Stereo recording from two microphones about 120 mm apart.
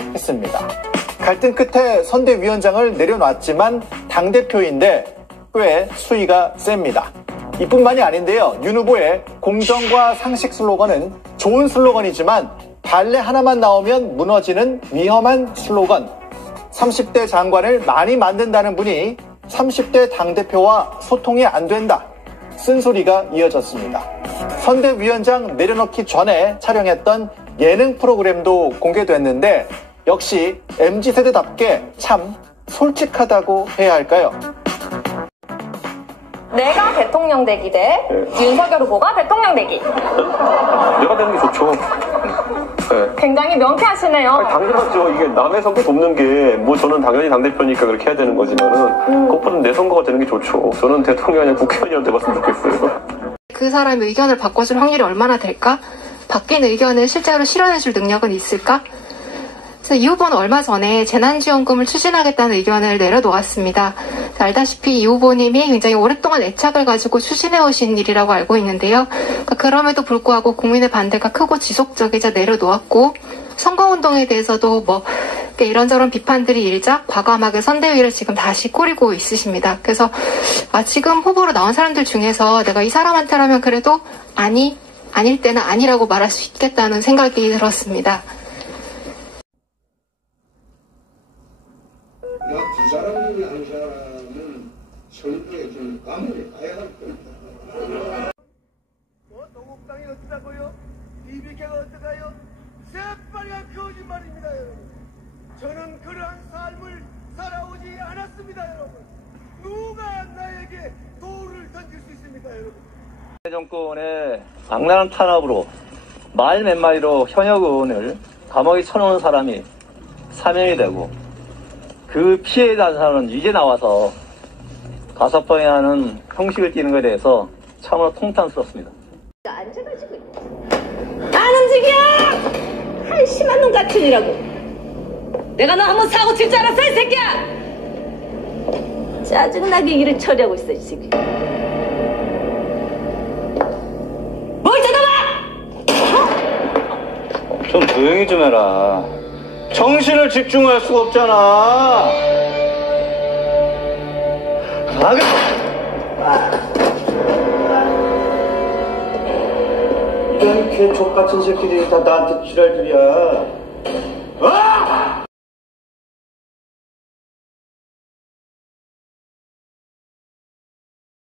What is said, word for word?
했습니다. 갈등 끝에 선대위원장을 내려놨지만 당대표인데 꽤 수위가 셉니다. 이뿐만이 아닌데요. 윤 후보의 공정과 상식 슬로건은 좋은 슬로건이지만 발레 하나만 나오면 무너지는 위험한 슬로건. 삼십 대 장관을 많이 만든다는 분이 삼십 대 당대표와 소통이 안 된다. 쓴소리가 이어졌습니다. 선대위원장 내려놓기 전에 촬영했던 예능 프로그램도 공개됐는데 역시 엠지세대답게 참 솔직하다고 해야 할까요? 내가 대통령 되기 대 네. 윤석열 후보가 대통령 되기. 내가 되는 게 좋죠. 네. 굉장히 명쾌하시네요. 아니, 당연하죠. 이게 남의 선거 돕는 게 뭐 저는 당연히 당대표니까 그렇게 해야 되는 거지만은 음. 그것보다 내 선거가 되는 게 좋죠. 저는 대통령이 아니라 국회의원이라도 돼봤으면 좋겠어요. 그 사람의 의견을 바꿔줄 확률이 얼마나 될까? 바뀐 의견을 실제로 실현해줄 능력은 있을까? 그래서 이 후보는 얼마 전에 재난지원금을 추진하겠다는 의견을 내려놓았습니다. 알다시피 이 후보님이 굉장히 오랫동안 애착을 가지고 추진해오신 일이라고 알고 있는데요. 그러니까 그럼에도 불구하고 국민의 반대가 크고 지속적이자 내려놓았고 선거운동에 대해서도 뭐 이런저런 비판들이 일작 과감하게 선대위를 지금 다시 꾸리고 있으십니다. 그래서 아, 지금 후보로 나온 사람들 중에서 내가 이 사람한테라면 그래도 아니, 아닐 때는 아니라고 말할 수 있겠다는 생각이 들었습니다. 두 사람 중에 한 사람은 선거에 좀 감옥에 가야 할 겁니다. 뭐 노국당이 어쩌다고요? 비비케가 어떡하요? 새빨간 거짓말입니다, 여러분. 저는 그러한 삶을 살아오지 않았습니다, 여러분. 누가 나에게 돌을 던질 수 있습니까, 여러분? 정권의 악랄한 탄압으로 말 몇 마디로 현역 의원을 감옥에 쳐놓은 사람이 사면이 되고 그 피해에 대한 사람은 이제 나와서 가석방해하는 형식을 띠는 것에 대해서 참으로 통탄스럽습니다. 앉아가지고 안 움직여! 한심한 놈 같으니라고. 내가 너 한번 사고 칠 줄 알았어, 이 새끼야! 짜증나게 일을 처리하고 있어, 이 새끼. 뭘 쳐다봐! 좀 조용히 좀 해라. 정신을 집중할 수가 없잖아. 나가. 이런 개족 같은 새끼들이 다 나한테 지랄들이야. 아!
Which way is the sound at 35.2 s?
25° left (ahead or behind).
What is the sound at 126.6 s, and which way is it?
A man's voice, 20° left (ahead or behind).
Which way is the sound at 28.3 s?
10° left (ahead or behind).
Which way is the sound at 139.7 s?
50° left (ahead or behind).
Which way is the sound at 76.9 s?
15° left (ahead or behind).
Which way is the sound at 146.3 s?
55° left (ahead or behind).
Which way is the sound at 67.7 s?
40° left (ahead or behind).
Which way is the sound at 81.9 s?
40° left (ahead or behind).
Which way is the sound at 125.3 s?
15° left (ahead or behind).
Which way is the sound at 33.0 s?
35° left (ahead or behind).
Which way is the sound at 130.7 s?
25° left (ahead or behind).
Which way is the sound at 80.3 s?
40° left (ahead or behind).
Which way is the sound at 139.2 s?
20° left (ahead or behind).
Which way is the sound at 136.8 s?
85° left.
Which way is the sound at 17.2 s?
15° left (ahead or behind).